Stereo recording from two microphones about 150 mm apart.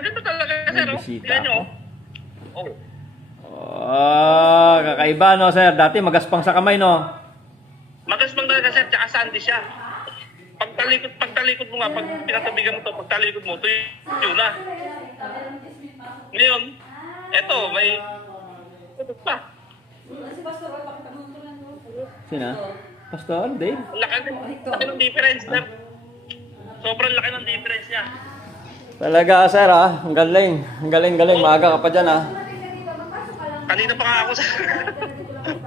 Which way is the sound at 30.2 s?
35° right (ahead or behind).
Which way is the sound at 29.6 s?
20° right (ahead or behind).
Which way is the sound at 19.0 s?
10° left (ahead or behind).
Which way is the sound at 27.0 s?
Centre (ahead or behind).